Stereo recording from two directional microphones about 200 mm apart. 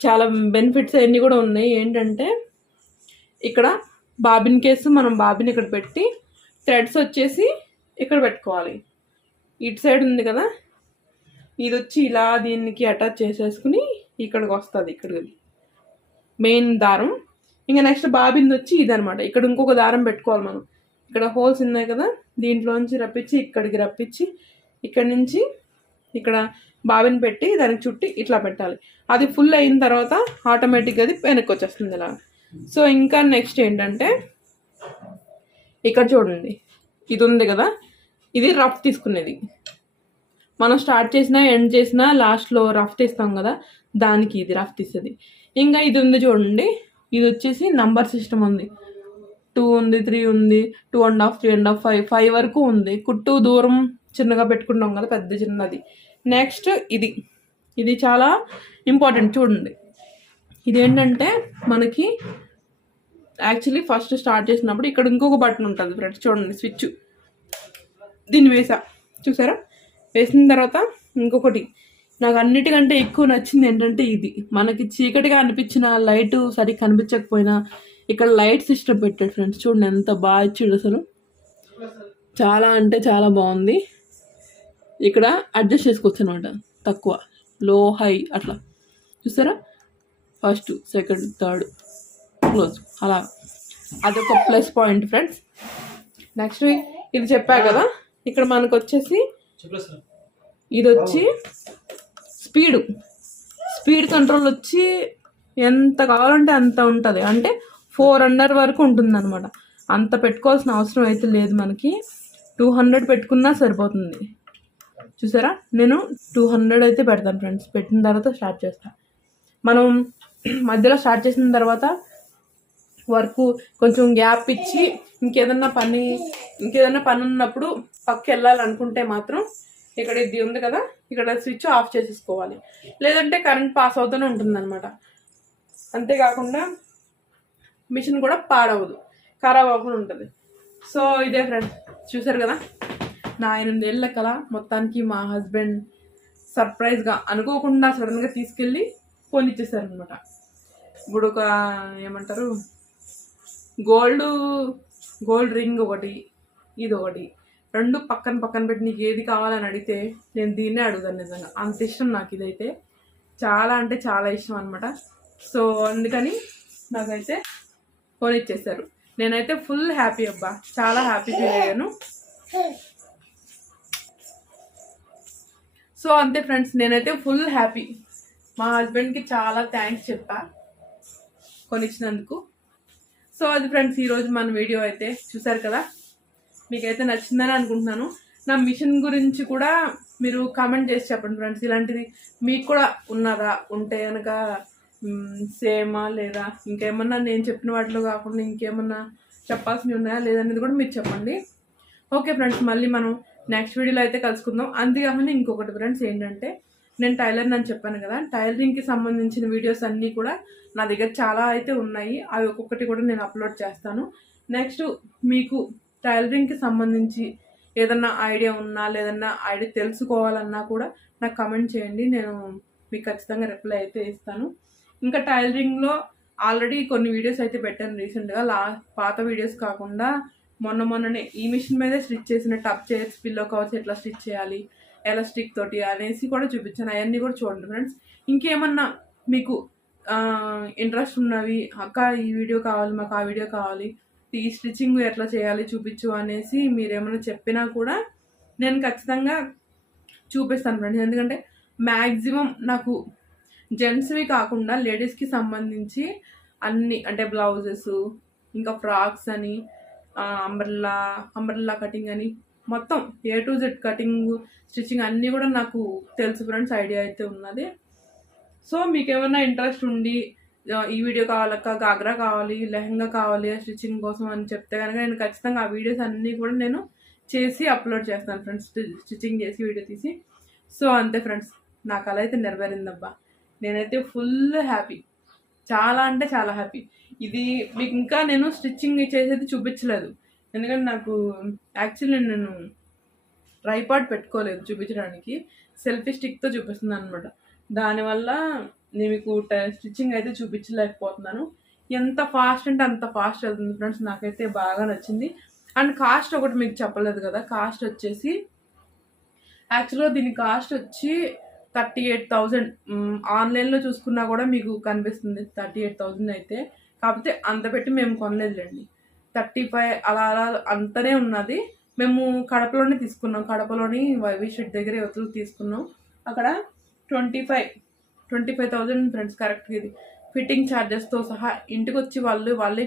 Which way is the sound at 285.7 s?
10° left (ahead or behind).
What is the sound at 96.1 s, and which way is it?
Speech, 20° left (ahead or behind).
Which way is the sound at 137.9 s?
15° left (ahead or behind).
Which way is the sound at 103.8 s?
20° left (ahead or behind).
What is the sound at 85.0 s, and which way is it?
Speech, 25° left (ahead or behind).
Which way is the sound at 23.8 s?
25° left (ahead or behind).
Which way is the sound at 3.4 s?
25° left (ahead or behind).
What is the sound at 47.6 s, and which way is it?
A woman's voice, 25° left (ahead or behind).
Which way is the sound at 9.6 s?
25° left (ahead or behind).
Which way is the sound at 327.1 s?
5° left (ahead or behind).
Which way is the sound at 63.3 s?
20° left (ahead or behind).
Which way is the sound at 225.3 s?
5° left (ahead or behind).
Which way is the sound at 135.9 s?
15° left (ahead or behind).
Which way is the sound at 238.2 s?
10° left (ahead or behind).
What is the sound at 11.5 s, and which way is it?
Speech, 20° left (ahead or behind).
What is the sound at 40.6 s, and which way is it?
Speech, 20° left (ahead or behind).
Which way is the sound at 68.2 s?
30° left (ahead or behind).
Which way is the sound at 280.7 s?
10° left (ahead or behind).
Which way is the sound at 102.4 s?
20° left (ahead or behind).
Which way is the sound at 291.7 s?
10° left (ahead or behind).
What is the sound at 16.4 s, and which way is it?
Speech, 25° left (ahead or behind).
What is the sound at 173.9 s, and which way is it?
Music, 15° left (ahead or behind).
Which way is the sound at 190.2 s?
15° left (ahead or behind).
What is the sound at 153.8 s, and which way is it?
Speech, 15° left (ahead or behind).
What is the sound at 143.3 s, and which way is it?
Speech, 15° left (ahead or behind).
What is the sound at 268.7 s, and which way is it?
A man's voice, 5° left (ahead or behind).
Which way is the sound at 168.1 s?
10° left (ahead or behind).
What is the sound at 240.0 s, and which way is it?
Speech, 10° left (ahead or behind).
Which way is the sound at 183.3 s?
10° left (ahead or behind).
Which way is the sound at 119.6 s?
15° left (ahead or behind).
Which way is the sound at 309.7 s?
Centre (ahead or behind).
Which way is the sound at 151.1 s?
15° left (ahead or behind).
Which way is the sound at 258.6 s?
10° left (ahead or behind).